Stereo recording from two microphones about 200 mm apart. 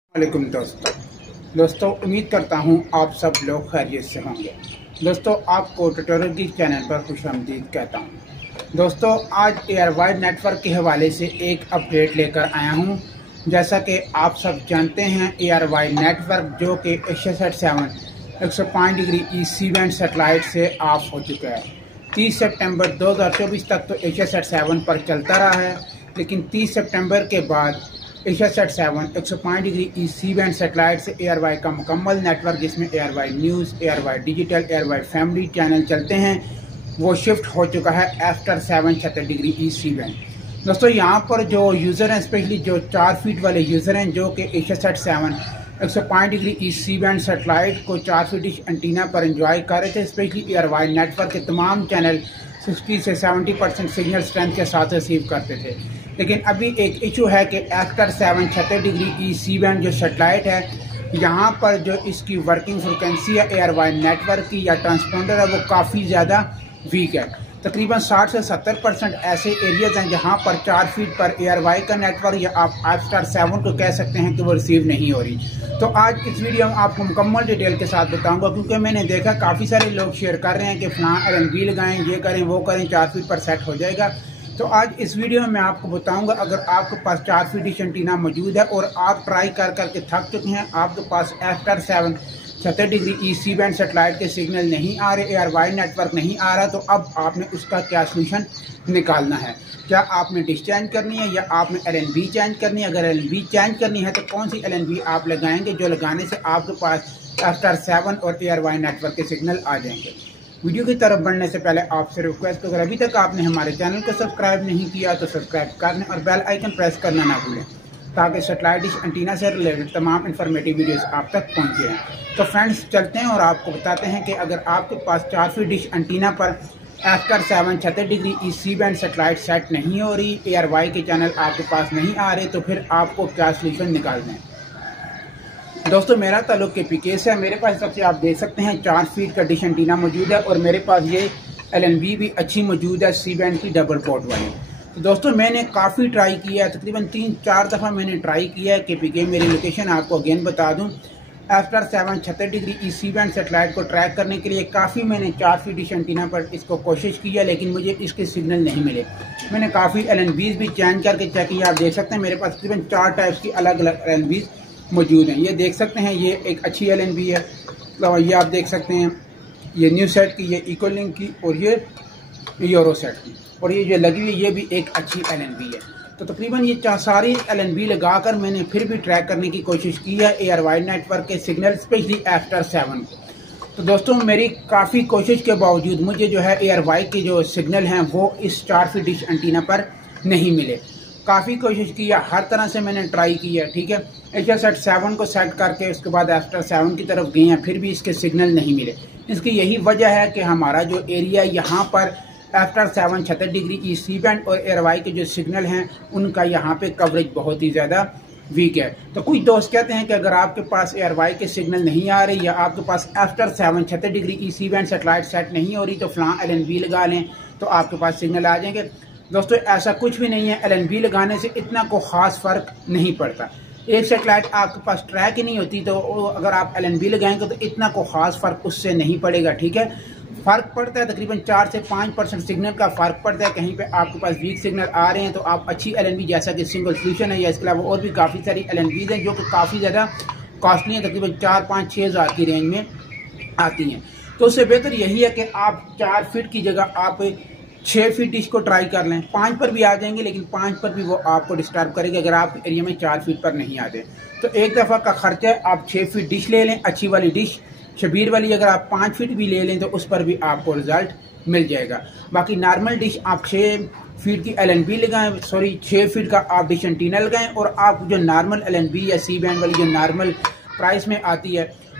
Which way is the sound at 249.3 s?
15° left (ahead or behind).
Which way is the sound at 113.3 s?
15° left (ahead or behind).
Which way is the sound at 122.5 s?
15° left (ahead or behind).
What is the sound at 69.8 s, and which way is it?
Speech, 15° left (ahead or behind).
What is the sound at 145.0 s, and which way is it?
Speech, 15° left (ahead or behind).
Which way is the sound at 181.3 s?
15° left (ahead or behind).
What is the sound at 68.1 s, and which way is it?
Speech, 15° left (ahead or behind).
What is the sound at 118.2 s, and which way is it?
Speech, 15° left (ahead or behind).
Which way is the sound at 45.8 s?
15° left (ahead or behind).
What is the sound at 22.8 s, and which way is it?
Speech, 15° left (ahead or behind).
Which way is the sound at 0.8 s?
15° left (ahead or behind).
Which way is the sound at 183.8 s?
15° left (ahead or behind).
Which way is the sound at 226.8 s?
15° left (ahead or behind).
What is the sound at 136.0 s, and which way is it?
Speech, 15° left (ahead or behind).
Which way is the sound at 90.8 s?
15° left (ahead or behind).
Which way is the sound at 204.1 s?
15° left (ahead or behind).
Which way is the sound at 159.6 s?
10° left (ahead or behind).